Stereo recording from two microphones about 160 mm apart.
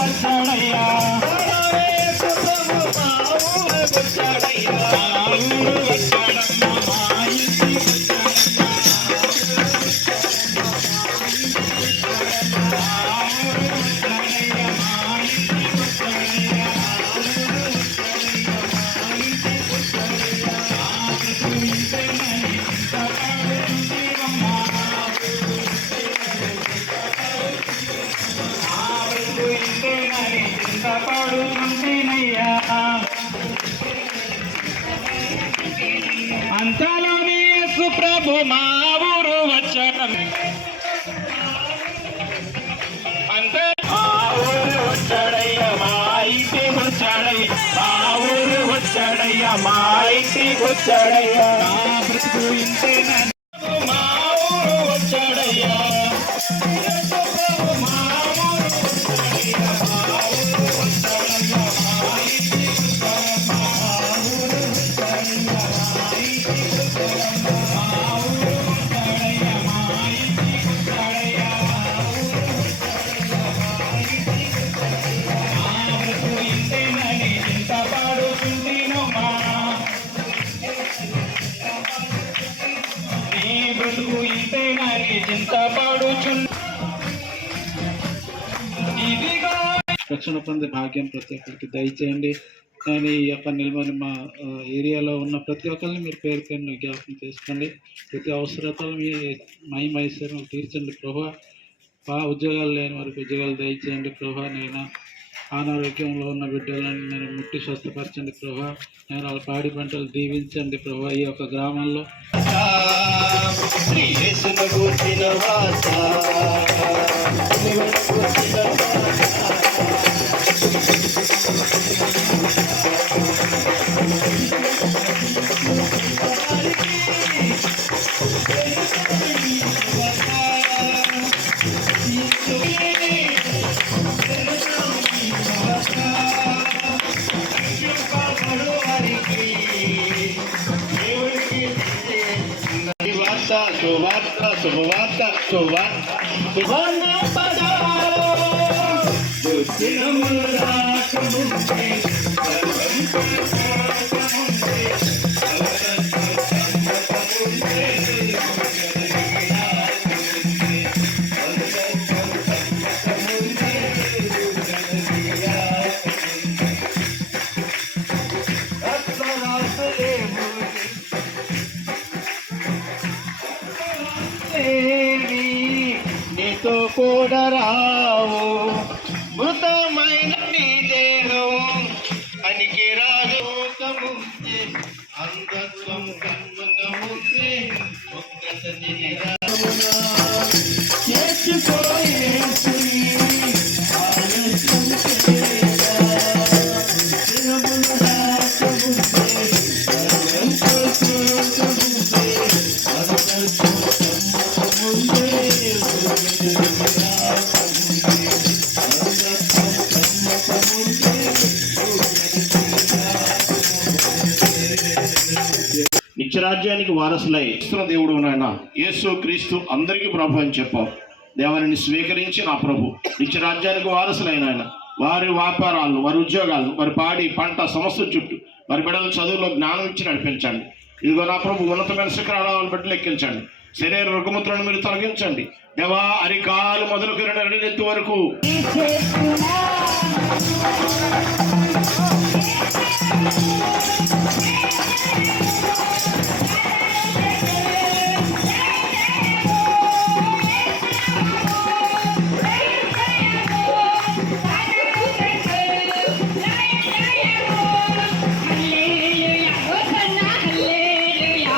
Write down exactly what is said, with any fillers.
వచ్చాడయ్యా వచ్చాడయ్యా అంతలోనే యేసు ప్రభు మా ఊరు వచ్చాడు అంతే మా ఊరు వచ్చాడయ్యా మా ఇంటికి వచ్చాడయ్యా మా ఊరు వచ్చాడయ్యా మా ఇంటికి వచ్చాడయ్యా నా బ్రతుకు ఇంతేనా మా ఊరు వచ్చాడయ్యా రక్షణ పొందే భాగ్యం ప్రతి ఒక్కరికి దయచేయండి. నేను ఈ యొక్క నిలబడి మా ఏరియాలో ఉన్న ప్రతి ఒక్కరిని మీరు పేరు పేరును జ్ఞాపకం చేసుకోండి. ప్రతి అవసరతలు మీ మై మైసూరు తీర్చండి ప్రభా. ఆ ఉద్యోగాలు లేని వారికి ఉద్యోగాలు దయచేయండి ప్రభా. నేను అనారోగ్యంలో ఉన్న బిడ్డలను నేను ముట్టి స్వస్థపరచండి ప్రభా. నేను వాళ్ళ పాడి పంటలు దీవించండి ప్రభా. ఈ యొక్క గ్రామంలో సువార్త శుభవార్త సువార్త నీతో కూడా రావు మృతమైన నీ దేహం అనికి రాదు అంధత్వం కన్నుకముందే నిత్యరాజ్యానికి వారసులై దేవుడు నాయన యేసు క్రీస్తు అందరికీ ప్రభు అని చెప్పాం. దేవాన్ని స్వీకరించి నా ప్రభు నిత్యరాజ్యానికి వారసులైన ఆయన వారి వ్యాపారాలను వారి ఉద్యోగాలను వారి పాడి పంట సమస్య చుట్టూ వారి బిడ్డల చదువులో జ్ఞానం ఇచ్చి నడిపించండి. ఇదిగో నా ప్రభు ఉన్నతమైన శిఖరాల బిడ్డలు ఎక్కించండి. శరీర రుగ్మతులను మీరు తొలగించండి. దేవా అరికాలు మొదలుకు రెండు ఎత్తు వరకు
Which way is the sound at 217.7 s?
15° right (ahead or behind).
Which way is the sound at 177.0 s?
Centre (ahead or behind).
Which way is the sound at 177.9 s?
10° left (ahead or behind).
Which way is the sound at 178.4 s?
15° right (ahead or behind).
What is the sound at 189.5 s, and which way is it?
Music, 75° right (ahead or behind).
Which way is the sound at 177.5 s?
25° right (ahead or behind).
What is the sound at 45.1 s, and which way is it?
Music, 5° right (ahead or behind).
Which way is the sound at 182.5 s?
90° right.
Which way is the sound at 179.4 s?
25° right (ahead or behind).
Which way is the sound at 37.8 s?
60° right (ahead or behind).